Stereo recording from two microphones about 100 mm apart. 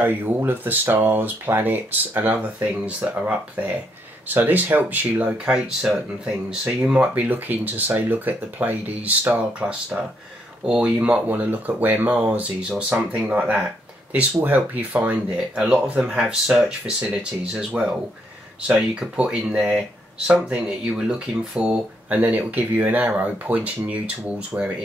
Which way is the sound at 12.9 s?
10° right (ahead or behind).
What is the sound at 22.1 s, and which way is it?
Speech, 15° right (ahead or behind).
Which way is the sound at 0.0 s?
20° right (ahead or behind).